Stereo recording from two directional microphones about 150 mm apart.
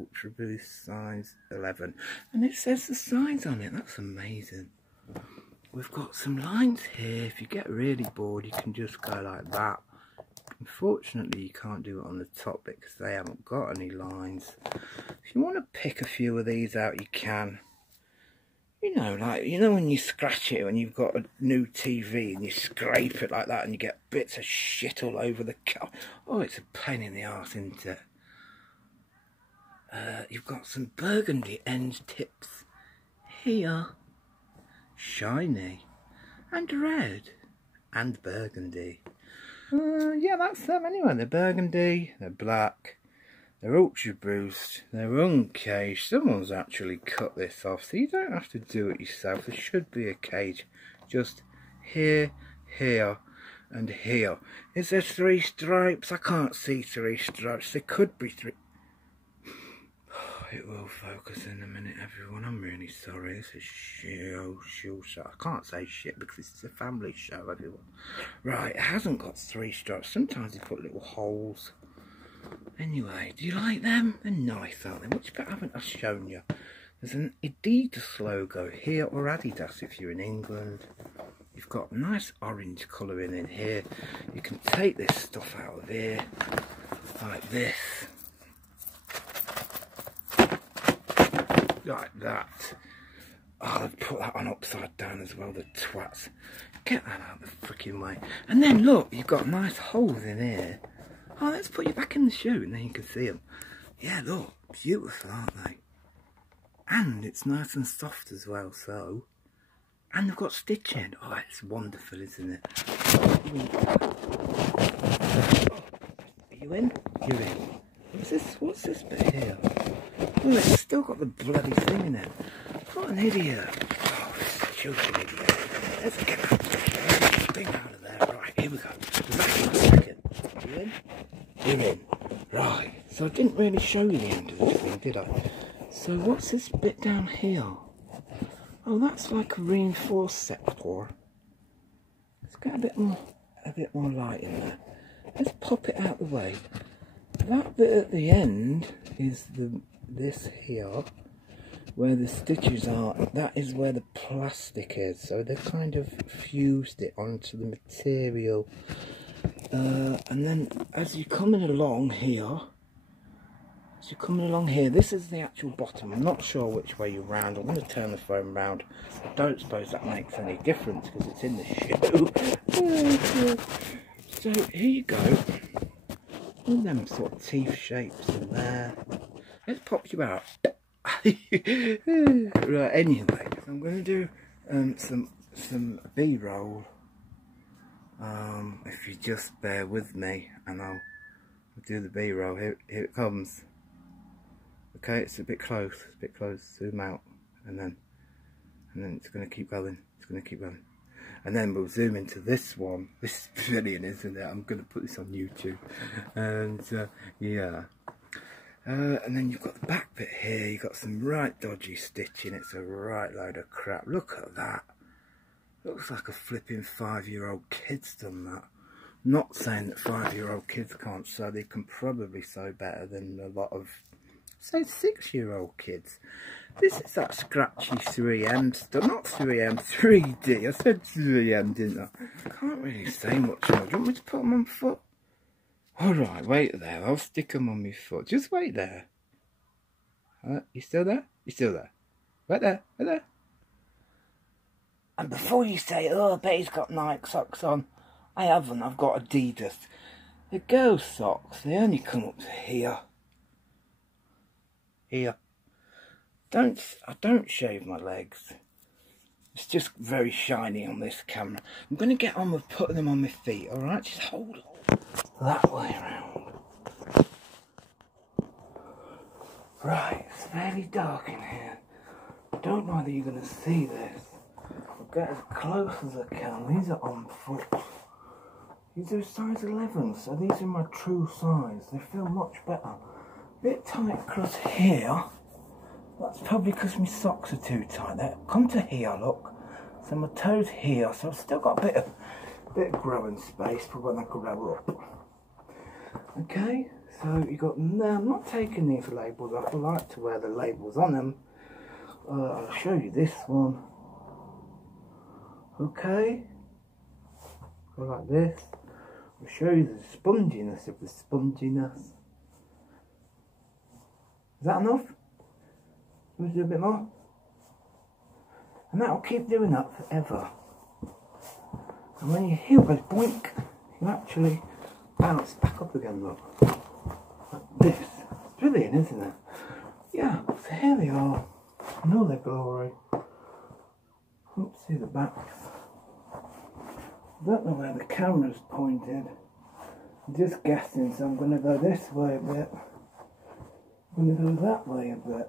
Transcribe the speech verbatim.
Ultra Boost size eleven. And it says the size on it. That's amazing. We've got some lines here. If you get really bored, you can just go like that. Unfortunately, you can't do it on the top bit because they haven't got any lines. If you want to pick a few of these out, you can. You know, like, you know when you scratch it when you've got a new T V and you scrape it like that and you get bits of shit all over the car. Oh, it's a pain in the arse, isn't it? Uh, you've got some burgundy end tips here. Shiny. And red. And burgundy. Uh, yeah, that's them anyway. They're burgundy, they're black, they're Ultra Boost, they're uncaged. Someone's actually cut this off, so you don't have to do it yourself. There should be a cage just here, here, and here. Is there three stripes? I can't see three stripes. There could be three. It will focus in a minute, everyone. I'm really sorry. This is shit. Oh, shit. I can't say shit because it's a family show, everyone. Right, it hasn't got three stripes. Sometimes they put little holes. Anyway, do you like them? They're nice, aren't they? Which bit haven't I shown you? There's an Adidas logo here, or Adidas if you're in England. You've got nice orange colouring in here. You can take this stuff out of here, like this. Like that. Oh, they've put that on upside down as well, the twats. Get that out of the freaking way. And then look, you've got nice holes in here. Oh, let's put you back in the shoe and then you can see them. Yeah, look, beautiful, aren't they? And it's nice and soft as well, so. And they've got stitching. Oh, it's wonderful, isn't it? Oh, are you in? You're in. What's this? What's this bit here? Oh, it's still got the bloody thing in it. What an idiot. Oh, stupid idiot. Let's get that thing out of there. Right, here we go. Back in a second. Are you in? You're in. Right. So I didn't really show you the end of this thing, did I? So what's this bit down here? Oh, that's like a reinforced sector. Let's get a bit more, a bit more light in there. Let's pop it out the way. That bit at the end is the this here, where the stitches are. That is where the plastic is. So they've kind of fused it onto the material. Uh, and then as you're coming along here, as you're coming along here, this is the actual bottom. I'm not sure which way you're round. I'm going to turn the phone round. I don't suppose that makes any difference because it's in the shoe. So here you go. All them sort of teeth shapes in there. Let's pop you out. Right, anyway, I'm going to do um, some some B-roll. Um, if you just bear with me, and I'll We'll do the B-roll. Here, here it comes. Okay, it's a bit close, it's a bit close. Zoom out, and then, and then it's going to keep going. It's going to keep going, and then we'll zoom into this one. This is brilliant, isn't it? I'm going to put this on YouTube, and uh, yeah. Uh, and then you've got the back bit here. You've got some right dodgy stitching. It's a right load of crap. Look at that. Looks like a flipping five-year-old kid's done that. Not saying that five-year-old kids can't sew. They can probably sew better than a lot of, say, six-year-old kids. This is that scratchy three M stuff. Not three M, three D. I said three M, didn't I? Can't really say much more. Do you want me to put them on foot? Alright, wait there. I'll stick them on my foot. Just wait there. Uh, you still there? You still there? Right there. Right there. And before you say, oh, I bet he's got Nike socks on. I haven't. I've got Adidas. The girls' socks, they only come up to here. Here. Don't, I don't shave my legs. It's just very shiny on this camera. I'm going to get on with putting them on my feet, alright? Just hold on. That way around. Right, it's fairly dark in here. I don't know whether you're going to see this. I'll get as close as I can. These are on foot. These are size eleven, so these are my true size. They feel much better. A bit tight across here. That's probably because my socks are too tight there. Come to here, look. So my toes here, so I've still got a bit of, bit of growing space for when I grow up. Okay, so you got them there. I'm not taking these labels off. I like to wear the labels on them. Uh, I'll show you this one. Okay, go like this. I'll show you the sponginess of the sponginess. Is that enough? Want to do a bit more? And that'll keep doing that forever. And when you hear a boink, you actually bounce back up again, look. Like this. It's brilliant, isn't it? Yeah, so here they are. In all their glory. Can't see the backs. I don't know where the camera's pointed. I'm just guessing, so I'm going to go this way a bit. I'm going to go that way a bit.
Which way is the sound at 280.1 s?
Centre (ahead or behind).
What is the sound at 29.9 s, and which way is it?
Speech, 10° left (ahead or behind).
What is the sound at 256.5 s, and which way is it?
Speech, 10° left (ahead or behind).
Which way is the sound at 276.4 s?
Centre (ahead or behind).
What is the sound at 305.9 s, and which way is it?
Speech, 10° right (ahead or behind).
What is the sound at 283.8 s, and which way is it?
Speech, centre (ahead or behind).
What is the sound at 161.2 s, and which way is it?
Speech, 45° right (ahead or behind).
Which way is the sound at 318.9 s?
10° right (ahead or behind).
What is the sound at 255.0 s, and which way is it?
Speech, 10° left (ahead or behind).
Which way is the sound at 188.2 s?
20° left (ahead or behind).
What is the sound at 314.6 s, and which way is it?
Speech, 5° right (ahead or behind).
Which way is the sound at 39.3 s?
10° left (ahead or behind).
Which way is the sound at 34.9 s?
10° left (ahead or behind).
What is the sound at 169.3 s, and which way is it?
Speech, 20° right (ahead or behind).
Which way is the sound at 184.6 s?
20° left (ahead or behind).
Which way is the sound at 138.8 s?
25° right (ahead or behind).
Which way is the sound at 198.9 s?
15° left (ahead or behind).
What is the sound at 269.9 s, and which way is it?
Speech, 5° right (ahead or behind).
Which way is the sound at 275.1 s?
Centre (ahead or behind).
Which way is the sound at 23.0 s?
10° left (ahead or behind).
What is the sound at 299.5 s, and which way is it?
Speech, centre (ahead or behind).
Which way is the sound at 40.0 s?
10° left (ahead or behind).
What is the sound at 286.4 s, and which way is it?
Speech, 15° left (ahead or behind).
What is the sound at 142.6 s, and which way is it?
Speech, 30° right (ahead or behind).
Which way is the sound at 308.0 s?
10° right (ahead or behind).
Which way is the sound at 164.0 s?
40° right (ahead or behind).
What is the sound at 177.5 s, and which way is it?
Speech, 5° right (ahead or behind).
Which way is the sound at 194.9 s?
15° left (ahead or behind).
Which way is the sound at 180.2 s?
Centre (ahead or behind).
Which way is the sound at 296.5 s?
Centre (ahead or behind).